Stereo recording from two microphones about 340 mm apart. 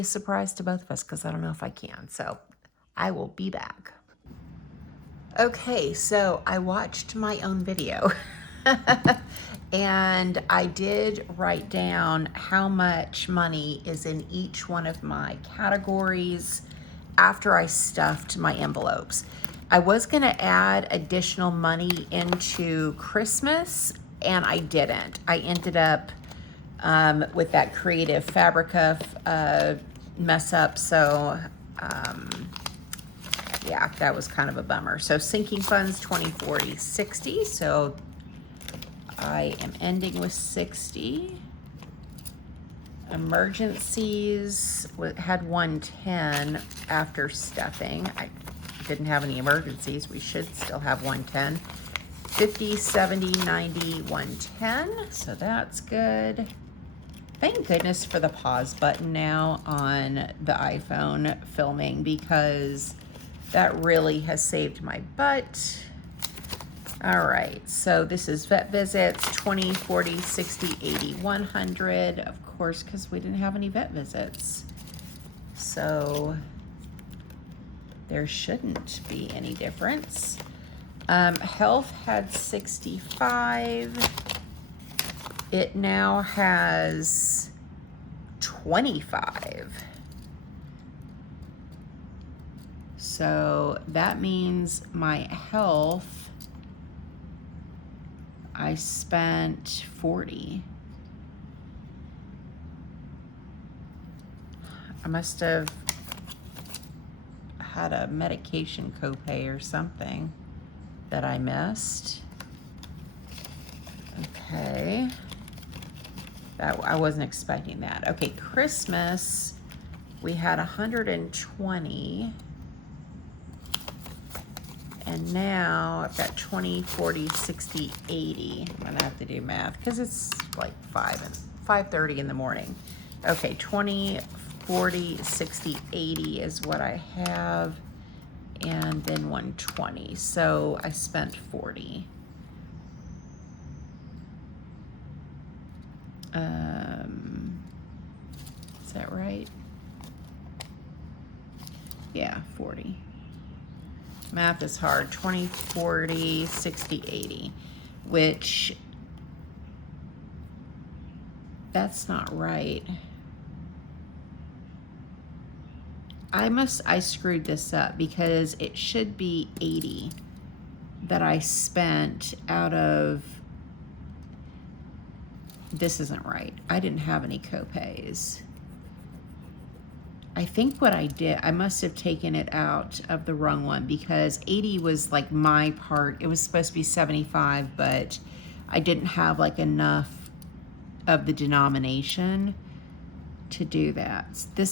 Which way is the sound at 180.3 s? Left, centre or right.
Left.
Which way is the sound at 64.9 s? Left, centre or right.
Centre.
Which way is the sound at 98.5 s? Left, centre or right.
Centre.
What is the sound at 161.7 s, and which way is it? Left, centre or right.
Speech, centre.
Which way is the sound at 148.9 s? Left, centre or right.
Centre.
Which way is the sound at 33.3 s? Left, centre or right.
Centre.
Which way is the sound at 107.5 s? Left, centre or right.
Centre.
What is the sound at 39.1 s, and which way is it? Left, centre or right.
Speech, centre.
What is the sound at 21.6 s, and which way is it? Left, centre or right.
Speech, centre.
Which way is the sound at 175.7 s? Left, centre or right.
Centre.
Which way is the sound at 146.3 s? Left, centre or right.
Left.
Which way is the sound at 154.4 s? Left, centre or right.
Centre.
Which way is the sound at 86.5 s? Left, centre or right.
Centre.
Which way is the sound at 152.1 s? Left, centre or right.
Left.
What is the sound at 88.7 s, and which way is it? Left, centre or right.
Speech, centre.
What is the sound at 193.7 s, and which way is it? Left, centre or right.
Speech, left.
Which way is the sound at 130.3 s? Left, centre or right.
Centre.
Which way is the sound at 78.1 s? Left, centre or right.
Left.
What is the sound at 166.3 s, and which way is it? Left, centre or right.
Speech, centre.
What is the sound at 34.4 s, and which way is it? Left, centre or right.
Speech, centre.